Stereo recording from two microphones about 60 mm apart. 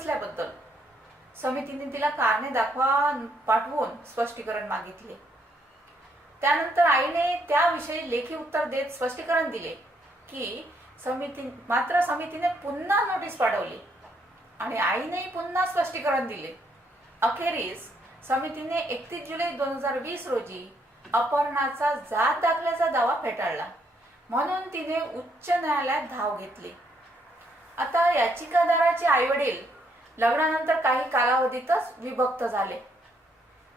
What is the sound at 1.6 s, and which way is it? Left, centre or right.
A woman's voice, right.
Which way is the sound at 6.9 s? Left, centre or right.
Right.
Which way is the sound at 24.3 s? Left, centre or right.
Right.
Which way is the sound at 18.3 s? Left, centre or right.
Right.